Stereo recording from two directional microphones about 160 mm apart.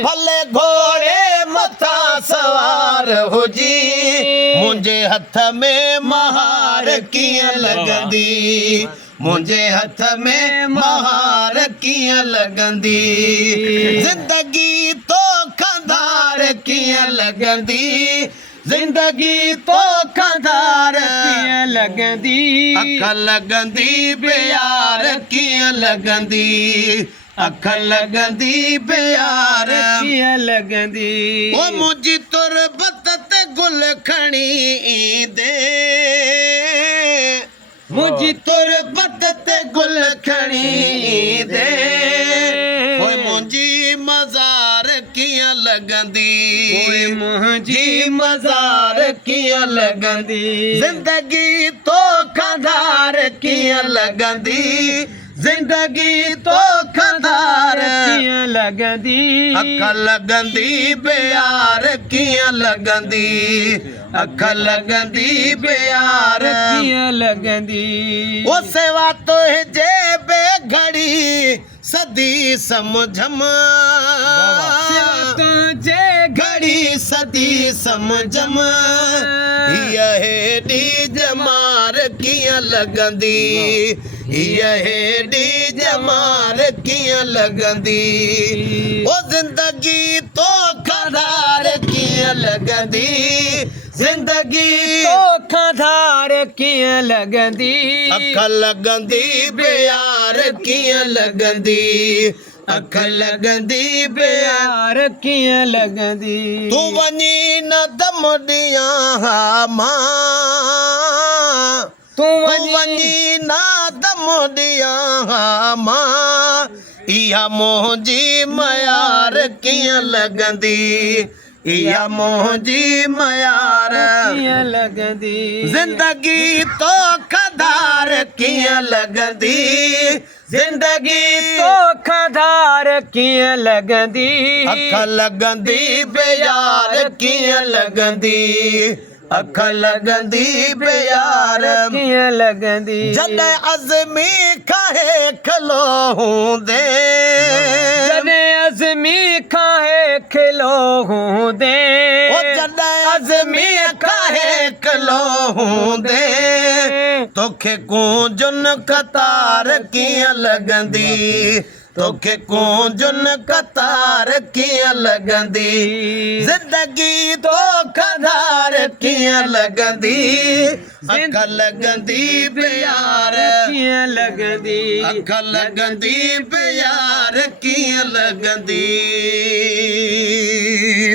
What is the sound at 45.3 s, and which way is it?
Mantra, 90° right.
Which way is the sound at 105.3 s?
45° left (ahead or behind).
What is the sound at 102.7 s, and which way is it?
Mantra, 80° left.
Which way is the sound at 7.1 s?
45° right (ahead or behind).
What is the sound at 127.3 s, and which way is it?
Mantra, centre (ahead or behind).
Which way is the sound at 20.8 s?
20° right (ahead or behind).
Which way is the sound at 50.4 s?
50° right (ahead or behind).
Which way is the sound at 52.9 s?
10° right (ahead or behind).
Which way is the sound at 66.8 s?
35° right (ahead or behind).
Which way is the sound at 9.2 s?
50° right (ahead or behind).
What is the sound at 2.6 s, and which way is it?
Chant, 20° right (ahead or behind).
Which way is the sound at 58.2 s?
25° right (ahead or behind).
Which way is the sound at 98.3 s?
55° left (ahead or behind).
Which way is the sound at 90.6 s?
40° left (ahead or behind).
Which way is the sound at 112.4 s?
10° left (ahead or behind).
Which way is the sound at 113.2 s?
15° left (ahead or behind).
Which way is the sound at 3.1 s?
15° left (ahead or behind).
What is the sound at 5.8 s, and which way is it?
Chant, 40° right (ahead or behind).